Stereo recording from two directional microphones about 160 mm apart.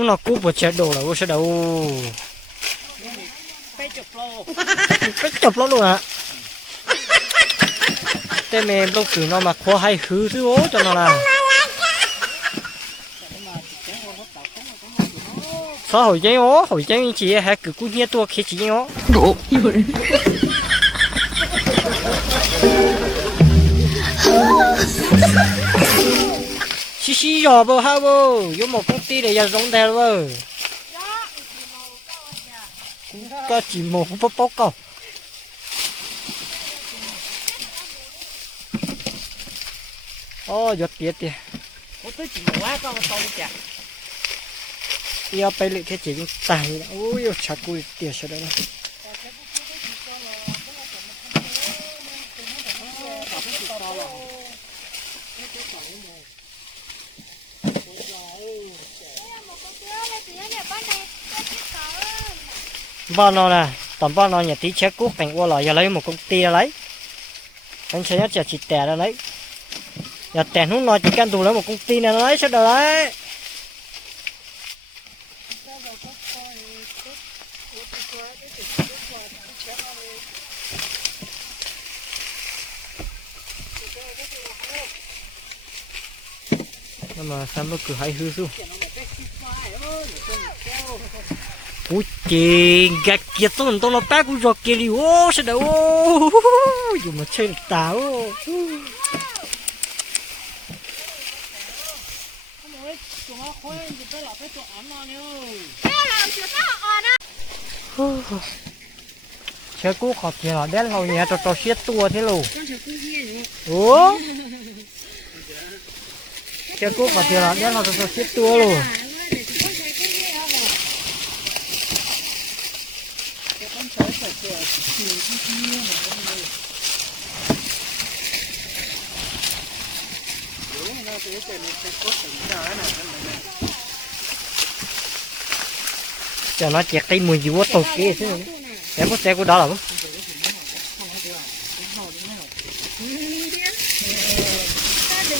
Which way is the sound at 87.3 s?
15° left (ahead or behind).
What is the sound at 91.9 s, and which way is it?
Speech, centre (ahead or behind).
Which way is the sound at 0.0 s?
5° left (ahead or behind).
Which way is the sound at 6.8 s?
Centre (ahead or behind).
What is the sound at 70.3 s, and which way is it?
Speech, centre (ahead or behind).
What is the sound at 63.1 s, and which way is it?
Speech, 5° right (ahead or behind).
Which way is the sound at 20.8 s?
Centre (ahead or behind).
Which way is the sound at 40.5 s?
5° left (ahead or behind).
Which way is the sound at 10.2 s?
Centre (ahead or behind).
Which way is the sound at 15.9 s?
5° right (ahead or behind).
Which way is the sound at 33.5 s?
Centre (ahead or behind).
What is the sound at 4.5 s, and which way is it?
Speech, centre (ahead or behind).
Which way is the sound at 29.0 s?
Centre (ahead or behind).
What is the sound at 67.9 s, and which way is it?
Speech, 5° right (ahead or behind).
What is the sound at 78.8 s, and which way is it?
Boat, 5° left (ahead or behind).